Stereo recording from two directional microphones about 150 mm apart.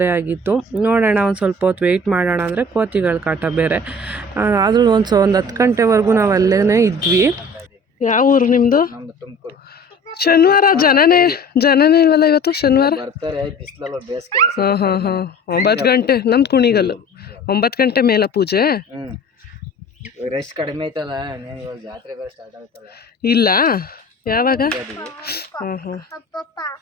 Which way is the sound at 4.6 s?
30° right (ahead or behind).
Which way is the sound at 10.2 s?
90° left.